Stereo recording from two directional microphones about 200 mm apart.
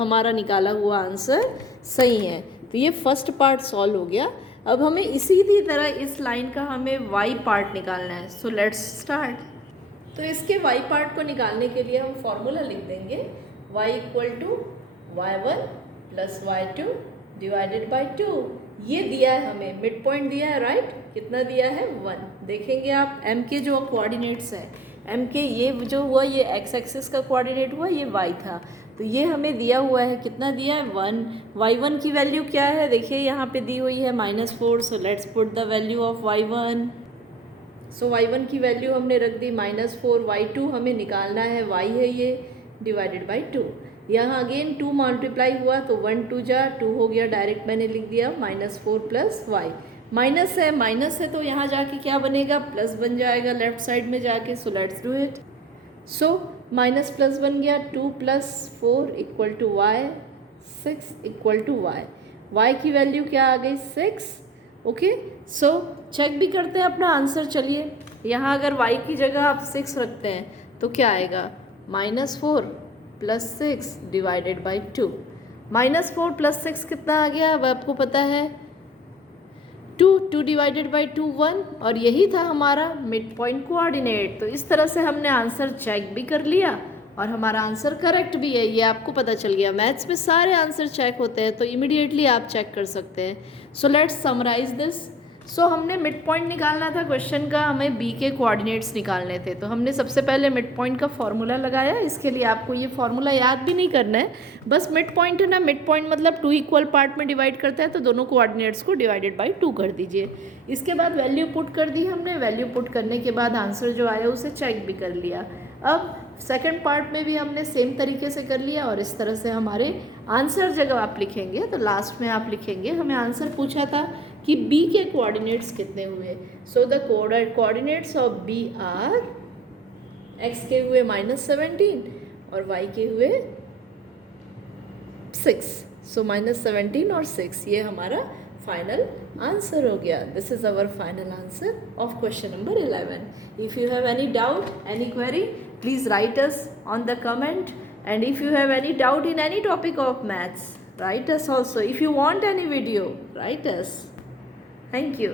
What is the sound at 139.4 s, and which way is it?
A woman's voice, 60° right (ahead or behind).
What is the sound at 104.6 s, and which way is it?
A woman's voice, 60° right (ahead or behind).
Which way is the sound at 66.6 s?
20° right (ahead or behind).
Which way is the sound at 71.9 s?
20° left (ahead or behind).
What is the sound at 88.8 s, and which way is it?
A woman's voice, 25° left (ahead or behind).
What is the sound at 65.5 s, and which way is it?
A woman's voice, 40° right (ahead or behind).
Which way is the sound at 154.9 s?
10° left (ahead or behind).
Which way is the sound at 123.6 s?
30° right (ahead or behind).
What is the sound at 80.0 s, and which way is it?
A woman's voice, 25° left (ahead or behind).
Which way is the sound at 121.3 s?
10° left (ahead or behind).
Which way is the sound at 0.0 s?
30° left (ahead or behind).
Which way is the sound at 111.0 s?
35° right (ahead or behind).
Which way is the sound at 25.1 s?
10° right (ahead or behind).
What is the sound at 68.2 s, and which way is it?
A woman's voice, 5° right (ahead or behind).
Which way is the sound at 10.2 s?
40° right (ahead or behind).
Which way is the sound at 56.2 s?
55° right (ahead or behind).